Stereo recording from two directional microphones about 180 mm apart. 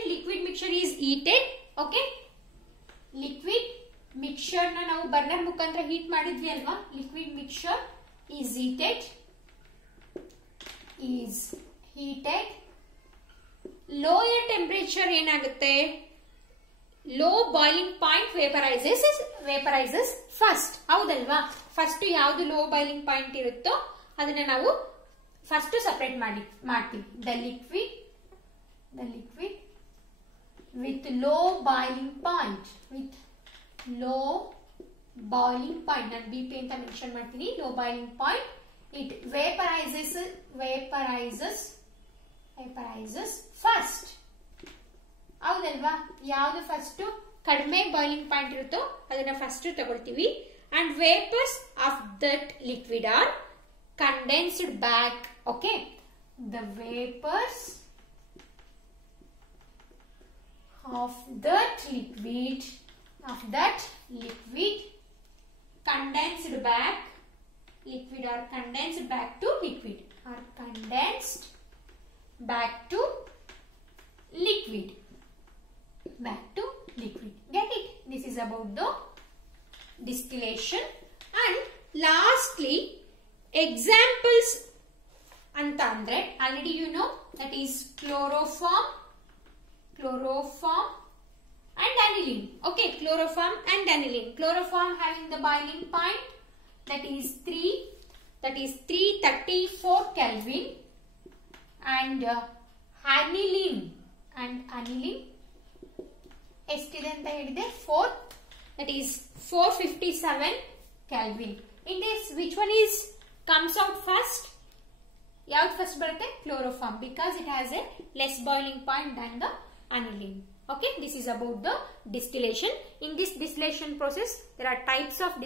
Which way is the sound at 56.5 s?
Centre (ahead or behind).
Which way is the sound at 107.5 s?
Centre (ahead or behind).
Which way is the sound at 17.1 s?
30° right (ahead or behind).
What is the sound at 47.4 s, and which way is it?
A woman's voice, 20° right (ahead or behind).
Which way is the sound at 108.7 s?
25° right (ahead or behind).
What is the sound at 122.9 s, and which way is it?
A woman's voice, 20° left (ahead or behind).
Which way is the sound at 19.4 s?
10° right (ahead or behind).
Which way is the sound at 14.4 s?
25° right (ahead or behind).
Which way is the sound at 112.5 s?
30° left (ahead or behind).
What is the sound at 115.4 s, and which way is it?
A woman's voice, 25° left (ahead or behind).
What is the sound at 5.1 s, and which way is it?
A woman's voice, 25° right (ahead or behind).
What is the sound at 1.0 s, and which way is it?
A woman's voice, 30° right (ahead or behind).